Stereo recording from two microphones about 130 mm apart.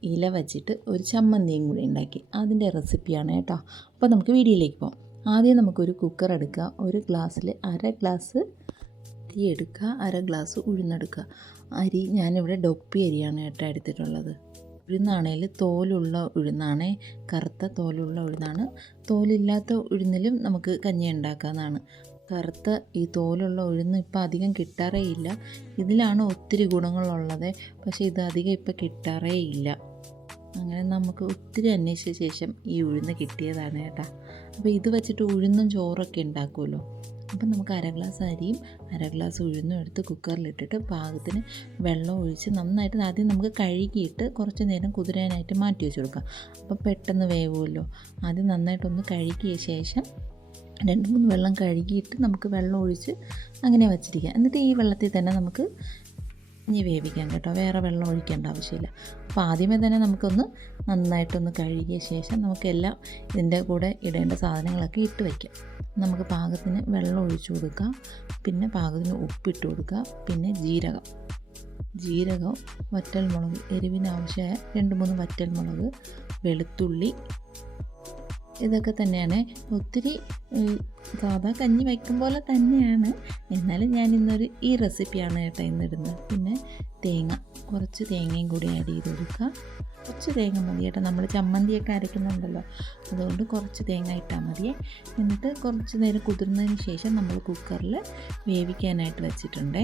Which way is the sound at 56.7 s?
45° right (ahead or behind).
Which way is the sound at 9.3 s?
35° right (ahead or behind).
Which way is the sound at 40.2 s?
45° right (ahead or behind).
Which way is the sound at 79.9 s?
30° right (ahead or behind).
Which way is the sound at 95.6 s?
35° right (ahead or behind).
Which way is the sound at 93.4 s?
40° right (ahead or behind).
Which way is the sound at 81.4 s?
40° right (ahead or behind).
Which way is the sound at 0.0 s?
45° right (ahead or behind).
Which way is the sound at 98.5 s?
45° right (ahead or behind).